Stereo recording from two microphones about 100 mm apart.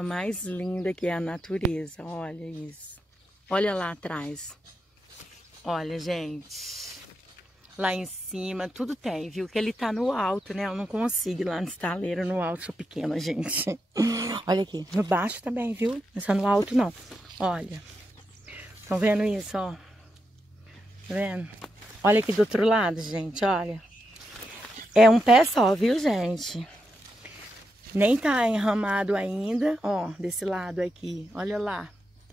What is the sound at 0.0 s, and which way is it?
Speech, 10° left (ahead or behind).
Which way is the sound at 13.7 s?
35° right (ahead or behind).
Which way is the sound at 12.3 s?
15° right (ahead or behind).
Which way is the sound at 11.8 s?
10° left (ahead or behind).